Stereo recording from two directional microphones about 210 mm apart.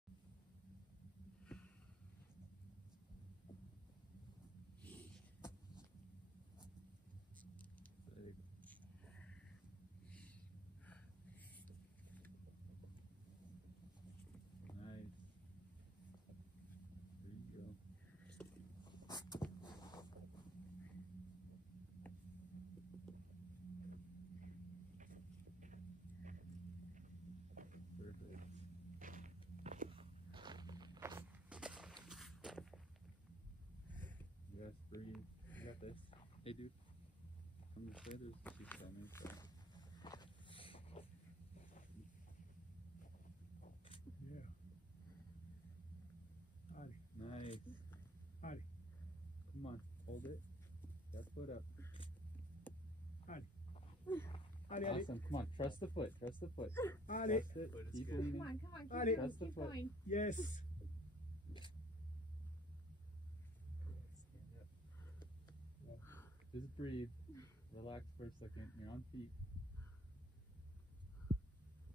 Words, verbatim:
Yes, breathe. You got this. Hey, dude. From your shoulders, she's coming, so. Yeah. Howdy. Nice. Howdy. Come on, hold it. That foot up. Howdy. Howdy, awesome. Howdy. Come on, trust the foot. Trust the foot. Howdy. Trust it. Keep leaning. Come on, come on, keep howdy. Trust the keep foot. Going. Yes. Just breathe. Relax for a second. You're on feet.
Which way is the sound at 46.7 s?
30° left (ahead or behind).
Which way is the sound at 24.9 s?
40° right (ahead or behind).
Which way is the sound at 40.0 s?
20° left (ahead or behind).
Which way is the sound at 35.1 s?
5° left (ahead or behind).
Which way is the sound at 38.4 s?
10° left (ahead or behind).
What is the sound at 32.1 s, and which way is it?
Walk, centre (ahead or behind).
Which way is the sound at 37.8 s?
25° left (ahead or behind).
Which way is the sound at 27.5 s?
40° right (ahead or behind).